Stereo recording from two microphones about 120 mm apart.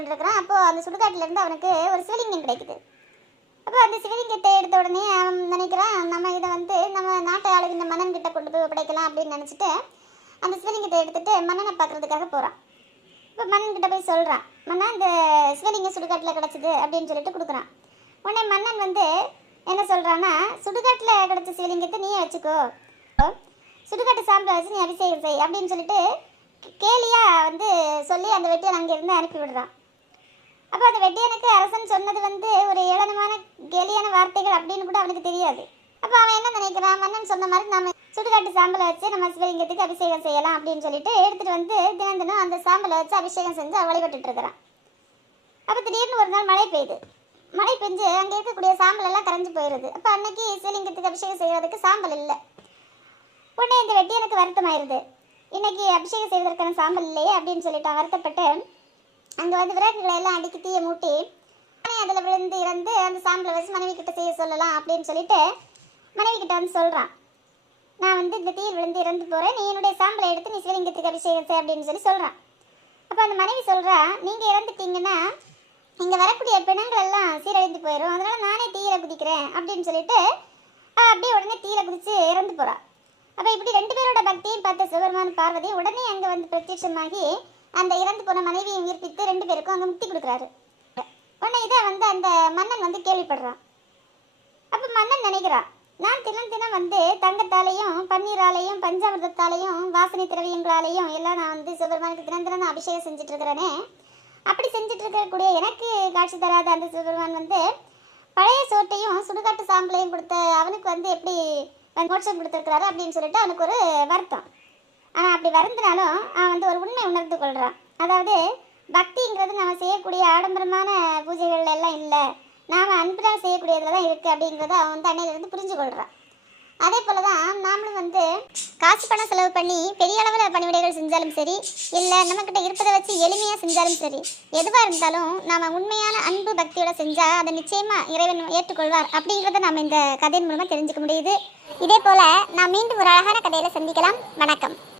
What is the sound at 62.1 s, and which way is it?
Child singing, 30° right (ahead or behind).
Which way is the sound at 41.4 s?
30° right (ahead or behind).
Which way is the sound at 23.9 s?
30° right (ahead or behind).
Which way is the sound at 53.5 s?
30° right (ahead or behind).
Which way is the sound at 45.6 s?
30° right (ahead or behind).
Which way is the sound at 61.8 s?
30° right (ahead or behind).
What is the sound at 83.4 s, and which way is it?
A child's voice, 30° right (ahead or behind).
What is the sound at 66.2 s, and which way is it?
A child's voice, 30° right (ahead or behind).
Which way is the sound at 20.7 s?
30° right (ahead or behind).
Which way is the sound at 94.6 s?
30° right (ahead or behind).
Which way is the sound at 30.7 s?
30° right (ahead or behind).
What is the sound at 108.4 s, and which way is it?
A child's voice, 30° right (ahead or behind).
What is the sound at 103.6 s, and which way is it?
Babbling, 30° right (ahead or behind).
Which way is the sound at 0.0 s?
25° right (ahead or behind).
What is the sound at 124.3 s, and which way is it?
A child's voice, 30° right (ahead or behind).